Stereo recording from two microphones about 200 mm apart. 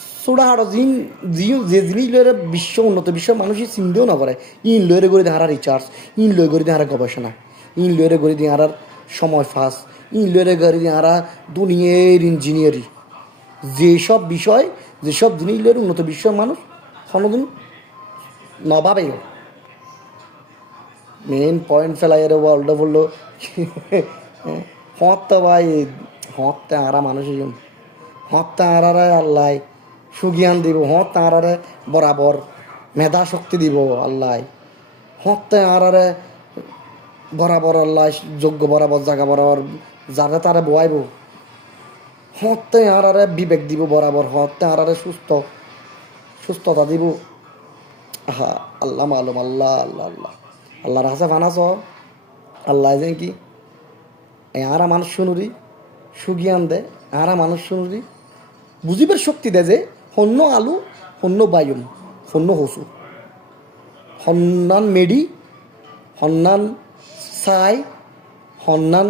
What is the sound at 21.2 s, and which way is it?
A man's voice, 50° right (ahead or behind).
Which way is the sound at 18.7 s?
50° right (ahead or behind).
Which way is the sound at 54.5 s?
50° right (ahead or behind).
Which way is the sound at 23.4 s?
50° right (ahead or behind).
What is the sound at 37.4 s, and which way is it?
Speech, 50° right (ahead or behind).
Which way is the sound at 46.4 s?
50° right (ahead or behind).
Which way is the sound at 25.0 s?
50° right (ahead or behind).